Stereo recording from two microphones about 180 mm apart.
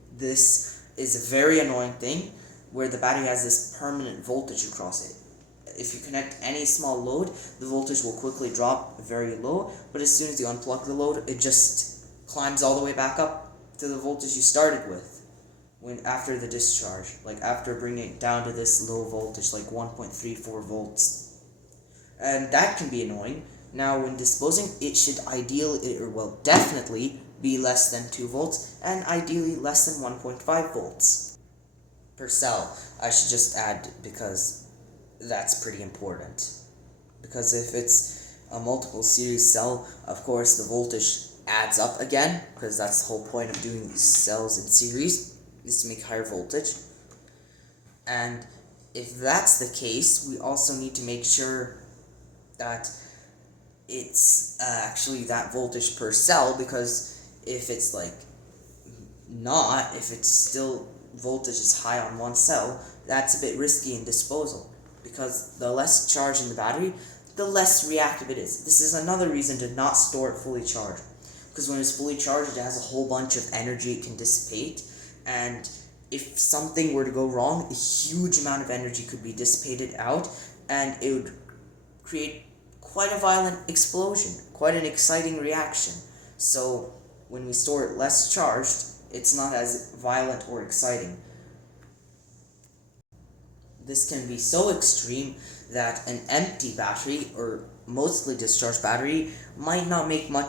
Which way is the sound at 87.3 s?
25° left (ahead or behind).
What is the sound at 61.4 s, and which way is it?
Speech, 35° left (ahead or behind).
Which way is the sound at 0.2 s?
25° left (ahead or behind).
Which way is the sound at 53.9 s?
25° left (ahead or behind).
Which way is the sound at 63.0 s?
25° left (ahead or behind).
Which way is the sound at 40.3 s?
30° left (ahead or behind).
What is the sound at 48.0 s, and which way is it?
Speech, 25° left (ahead or behind).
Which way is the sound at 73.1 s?
25° left (ahead or behind).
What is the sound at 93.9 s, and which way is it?
Speech, 30° left (ahead or behind).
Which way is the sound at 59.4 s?
30° left (ahead or behind).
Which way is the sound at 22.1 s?
30° left (ahead or behind).